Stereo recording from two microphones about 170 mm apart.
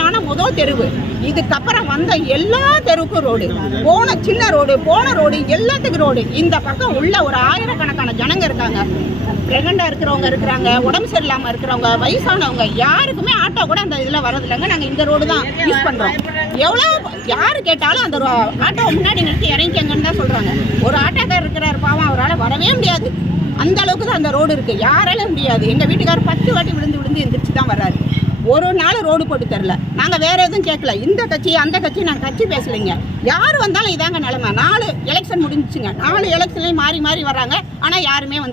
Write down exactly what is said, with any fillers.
முதல் தெருவு இதுக்கப்புறம் வந்த எல்லா தெருவுக்கும் ரோடு, போன சின்ன ரோடு போன ரோடு எல்லாத்துக்கும் ரோடு. இந்த பக்கம் உள்ள ஒரு ஆயிரக்கணக்கான ஜனங்க இருக்காங்க, பிரெக்னெண்டா இருக்கிறவங்க இருக்கிறாங்க, உடம்பு சரியில்லாம இருக்கிறவங்க, வயசானவங்க, யாருக்குமே ஆட்டோ கூட அந்த இதுல வரதில்லைங்க. நாங்க இந்த ரோடு தான் யூஸ் பண்றோம். எவ்வளவு யாரு கேட்டாலும் அந்த ஆட்டோ முன்னாடி நிறுத்தி இறங்கிக்கங்கன்னு தான் சொல்றாங்க. ஒரு ஆட்டோக்காரர் இருக்கிறாரு பாவம், அவரால் வரவே முடியாது, அந்த அளவுக்கு தான் அந்த ரோடு இருக்கு, யாராலும் முடியாது. எங்க வீட்டுக்காரர் பத்து வாட்டி விழுந்து விழுந்து எந்திரிச்சு தான் வர்றாரு. ஒரு நாள் ரோடு போட்டு தரல. நாங்கள் வேற எதுவும் கேட்கல, இந்த கட்சி அந்த கட்சி நாங்கள் கட்சி பேசலைங்க. யார் வந்தாலும் இதாங்க நிலைமை. நாலு எலெக்ஷன் முடிஞ்சிச்சுங்க, நாலு எலெக்ஷன்லையும் மாறி மாறி வர்றாங்க, ஆனால் யாருமே வந்து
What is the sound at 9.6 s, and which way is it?
Speech, 40° left (ahead or behind).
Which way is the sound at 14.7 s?
35° left (ahead or behind).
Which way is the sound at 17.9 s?
30° left (ahead or behind).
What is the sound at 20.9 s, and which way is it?
Speech, 30° left (ahead or behind).